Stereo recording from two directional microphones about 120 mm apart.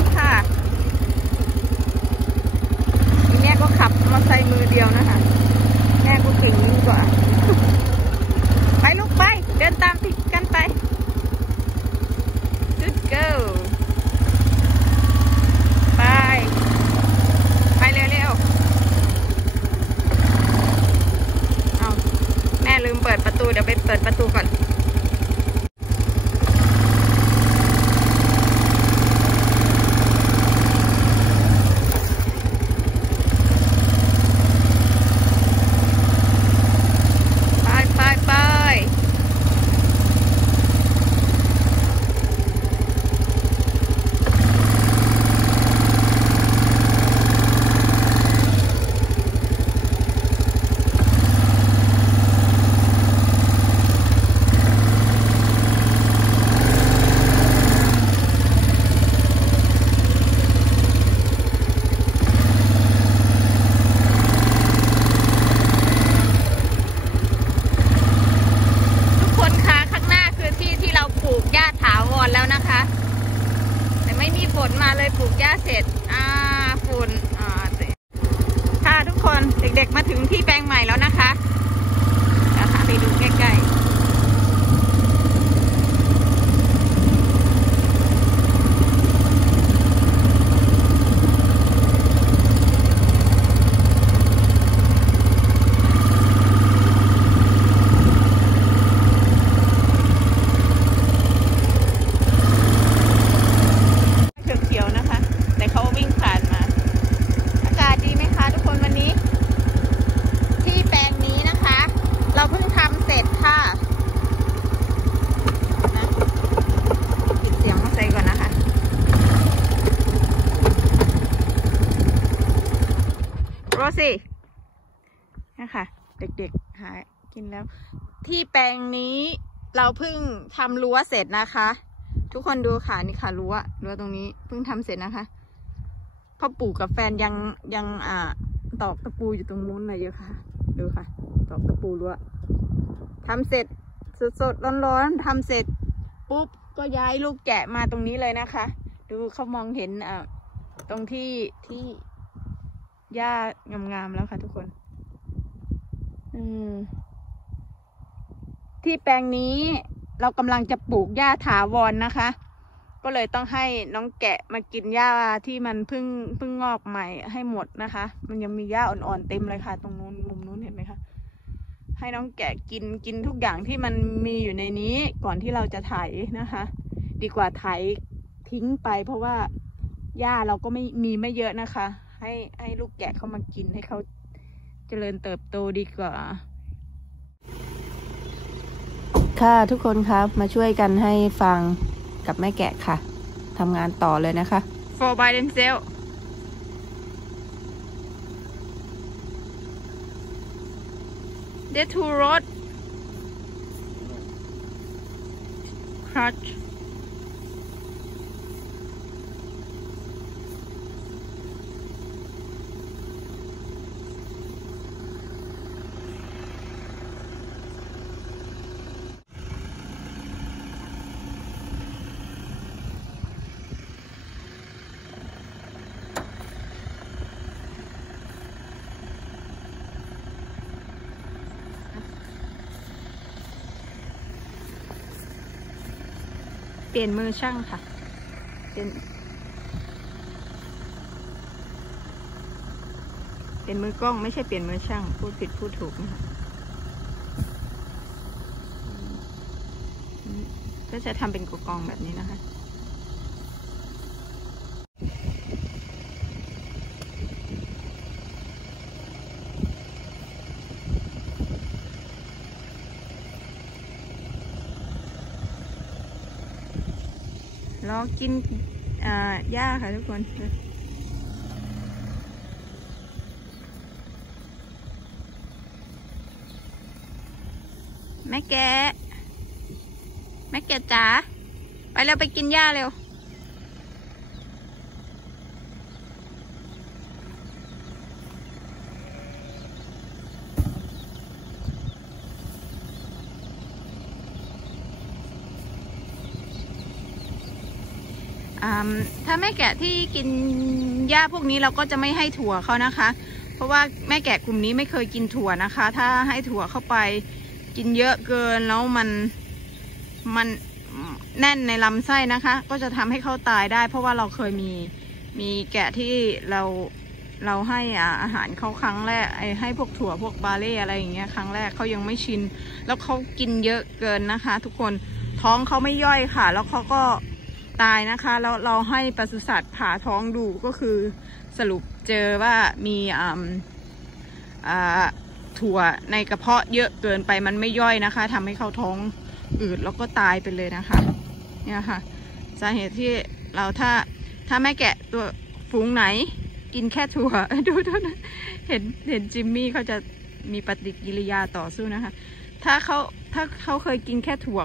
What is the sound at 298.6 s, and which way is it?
Speech, 10° left (ahead or behind).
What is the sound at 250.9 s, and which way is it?
Speech, 10° left (ahead or behind).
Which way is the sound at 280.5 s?
15° left (ahead or behind).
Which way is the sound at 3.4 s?
15° right (ahead or behind).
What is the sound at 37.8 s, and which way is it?
Vehicle, 5° right (ahead or behind).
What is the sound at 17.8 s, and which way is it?
Vehicle, 10° right (ahead or behind).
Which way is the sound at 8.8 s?
20° right (ahead or behind).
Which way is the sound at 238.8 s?
20° left (ahead or behind).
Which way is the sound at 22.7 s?
5° right (ahead or behind).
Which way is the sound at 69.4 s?
5° right (ahead or behind).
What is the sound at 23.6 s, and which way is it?
Speech, centre (ahead or behind).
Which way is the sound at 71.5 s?
10° right (ahead or behind).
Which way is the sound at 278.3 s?
20° left (ahead or behind).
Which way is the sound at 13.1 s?
5° right (ahead or behind).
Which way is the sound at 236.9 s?
10° left (ahead or behind).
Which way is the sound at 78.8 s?
15° right (ahead or behind).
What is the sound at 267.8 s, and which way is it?
Speech, 15° left (ahead or behind).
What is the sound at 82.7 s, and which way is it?
Speech, 10° right (ahead or behind).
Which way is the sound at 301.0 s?
10° left (ahead or behind).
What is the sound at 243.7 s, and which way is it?
Speech, 15° left (ahead or behind).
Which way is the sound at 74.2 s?
15° right (ahead or behind).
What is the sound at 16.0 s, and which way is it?
Vehicle, 10° right (ahead or behind).